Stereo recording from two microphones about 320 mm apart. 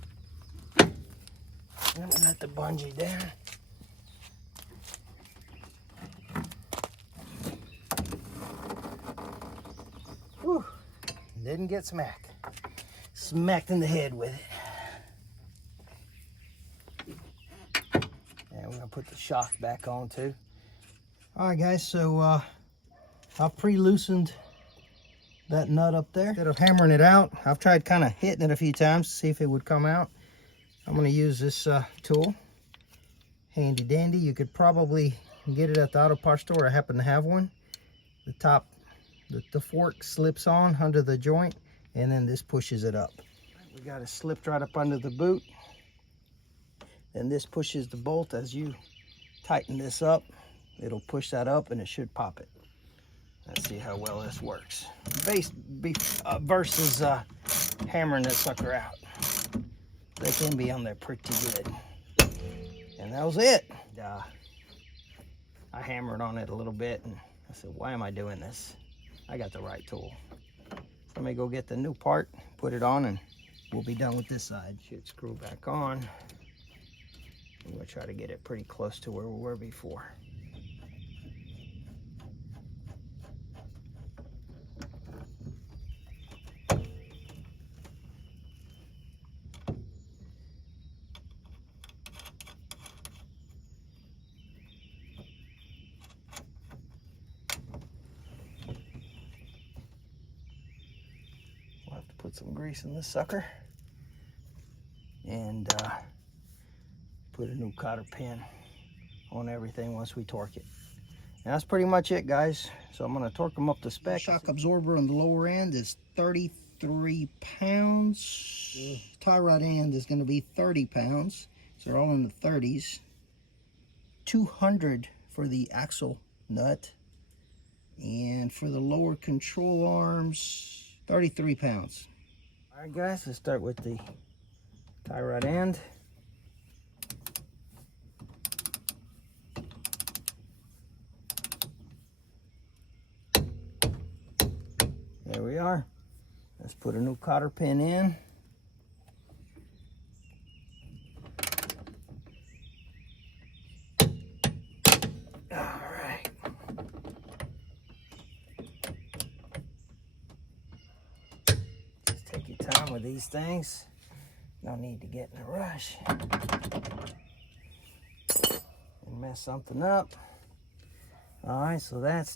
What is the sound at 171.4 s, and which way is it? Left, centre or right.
Speech, centre.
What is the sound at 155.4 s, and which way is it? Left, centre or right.
Wail, centre.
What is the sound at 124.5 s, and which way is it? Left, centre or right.
Speech, left.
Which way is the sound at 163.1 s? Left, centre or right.
Centre.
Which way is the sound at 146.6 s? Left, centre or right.
Centre.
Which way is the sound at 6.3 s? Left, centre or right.
Centre.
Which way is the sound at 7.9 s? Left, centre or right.
Centre.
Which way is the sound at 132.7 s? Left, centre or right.
Centre.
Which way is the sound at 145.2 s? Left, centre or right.
Centre.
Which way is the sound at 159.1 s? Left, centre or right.
Centre.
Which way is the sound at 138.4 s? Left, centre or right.
Centre.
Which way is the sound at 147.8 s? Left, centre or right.
Left.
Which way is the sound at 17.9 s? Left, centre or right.
Centre.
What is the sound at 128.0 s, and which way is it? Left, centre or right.
Speech, left.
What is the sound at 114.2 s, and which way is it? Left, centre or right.
Speech, left.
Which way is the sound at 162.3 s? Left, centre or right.
Centre.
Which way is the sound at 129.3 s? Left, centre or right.
Left.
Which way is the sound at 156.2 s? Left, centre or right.
Centre.